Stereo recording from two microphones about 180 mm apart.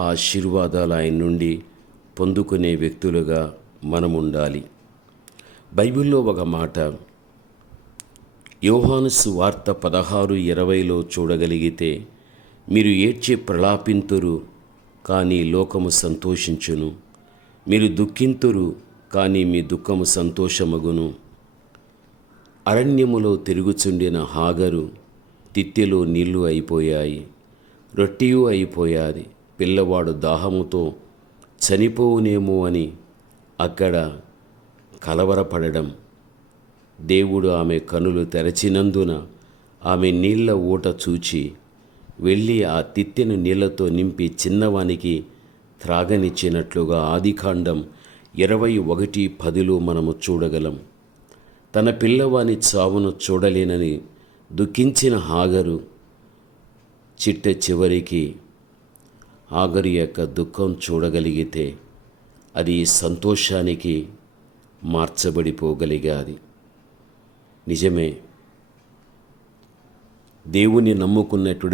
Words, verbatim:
ఆశీర్వాదాలు ఆయన నుండి పొందుకునే వ్యక్తులుగా మనం ఉండాలి. బైబిల్లో ఒక మాట యోహాను సువార్త పదహారు ఇరవైలో చూడగలిగితే, మీరు ఏడ్చి ప్రలాపింతురు కానీ లోకము సంతోషించును, మీరు దుఃఖింతురు కానీ మీ దుఃఖము సంతోషమగును. అరణ్యములో తిరుగుచుండిన హాగరు తిత్తెలో నీళ్లు అయిపోయాయి, రొట్టియు అయిపోయాది, పిల్లవాడు దాహముతో చనిపోవునేమో అని అక్కడ కలవరపడడం. దేవుడు ఆమె కనులు తెరచినందున ఆమె నీళ్ల ఊట చూచి వెళ్ళి ఆ తిత్తెను నీళ్లతో నింపి చిన్నవానికి త్రాగనిచ్చినట్లుగా ఆదికాండం ఇరవై ఒకటి పదిలో మనము చూడగలం. తన పిల్లవాని చావును చూడలేనని దుఃఖించిన హాగరు చిట్ట చివరికి హాగరు యొక్క దుఃఖం చూడగలిగితే అది సంతోషానికి మార్చబడిపోగలిగాది. నిజమే, దేవుని నమ్ముకున్నటువంటి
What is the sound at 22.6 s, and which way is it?
A man's voice, 40° right (ahead or behind).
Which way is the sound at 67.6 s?
40° right (ahead or behind).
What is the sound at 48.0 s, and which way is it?
Speech, 45° right (ahead or behind).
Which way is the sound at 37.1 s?
40° right (ahead or behind).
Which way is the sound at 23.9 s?
40° right (ahead or behind).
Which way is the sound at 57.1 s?
40° right (ahead or behind).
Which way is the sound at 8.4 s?
50° right (ahead or behind).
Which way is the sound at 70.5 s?
40° right (ahead or behind).